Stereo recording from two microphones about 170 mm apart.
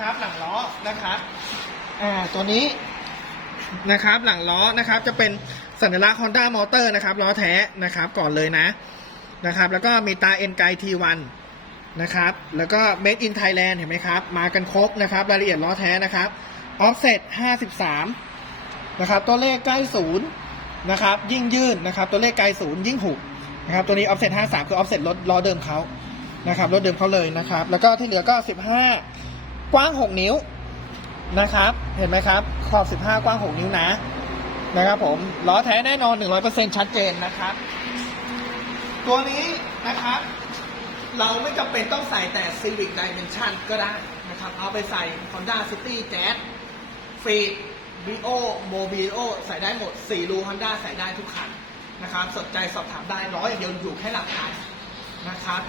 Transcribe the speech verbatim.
ครับหลังล้อนะครับอ่าตัวนี้นะครับหลังล้อนะครับจะเป็นสัญลักษณ์ Honda Motor นะครับล้อแท้นะครับก่อนเลยนะนะครับแล้วก็มีตา N Guide ที วัน นะครับแล้วก็ Made in Thailand เห็นไหมครับมากันครบนะครับรายละเอียดล้อแท้นะครับ Offset ห้าสิบสามนะครับตัวเลขใกล้ศูนย์นะครับยิ่งยื่นนะครับตัวเลขไกลศูนย์ยิ่งหุบนะครับตัวนี้ Offset ห้าสิบสามคือ Offset รถล้อเดิมเขานะครับรถเดิมเขาเลยนะครับแล้วก็ที่เหลือก็สิบห้ากว้างหกนิ้วนะครับเห็นไหมครับขอบสิบห้ากว้างหกนิ้วนะนะครับผมล้อแท้แน่นอน หนึ่งร้อยเปอร์เซ็นต์ ชัดเจนนะครับตัวนี้นะครับเราไม่จำเป็นต้องใส่แต่ Civic Dimension ก็ได้นะครับเอาไปใส่ Honda City Jazz Freed Brio Mobilio ใส่ได้หมดสี่รู Honda ใส่ได้ทุกคันนะครับสนใจสอบถามได้ร้อยอย่างเดียวอยู่แค่หลักพันนะครับ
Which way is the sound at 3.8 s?
65° left (ahead or behind).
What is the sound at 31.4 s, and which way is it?
Speech, 25° left (ahead or behind).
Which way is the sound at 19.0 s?
35° left (ahead or behind).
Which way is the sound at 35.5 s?
30° left (ahead or behind).